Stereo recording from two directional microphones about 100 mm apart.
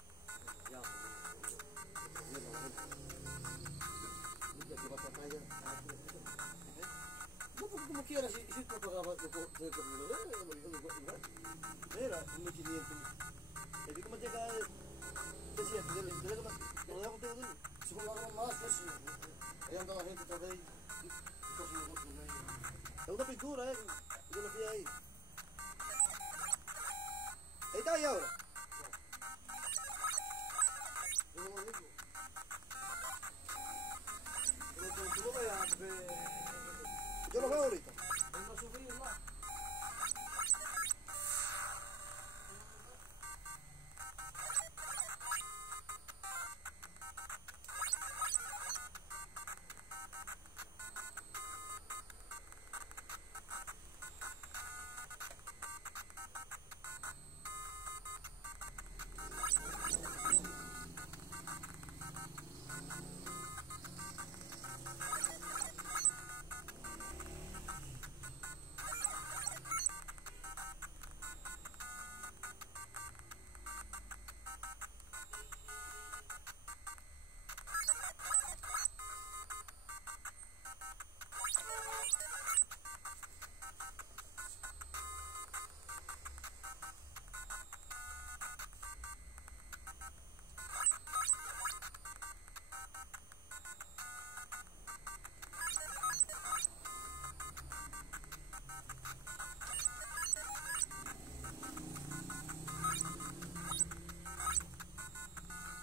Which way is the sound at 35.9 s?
25° right (ahead or behind).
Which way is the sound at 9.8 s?
20° right (ahead or behind).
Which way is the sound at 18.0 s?
20° right (ahead or behind).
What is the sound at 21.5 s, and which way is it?
Music, 30° right (ahead or behind).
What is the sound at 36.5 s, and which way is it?
Music, 15° right (ahead or behind).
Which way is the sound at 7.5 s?
25° right (ahead or behind).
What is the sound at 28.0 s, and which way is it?
Speech, 35° right (ahead or behind).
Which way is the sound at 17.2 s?
15° right (ahead or behind).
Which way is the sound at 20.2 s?
30° right (ahead or behind).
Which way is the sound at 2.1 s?
35° right (ahead or behind).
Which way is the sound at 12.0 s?
20° right (ahead or behind).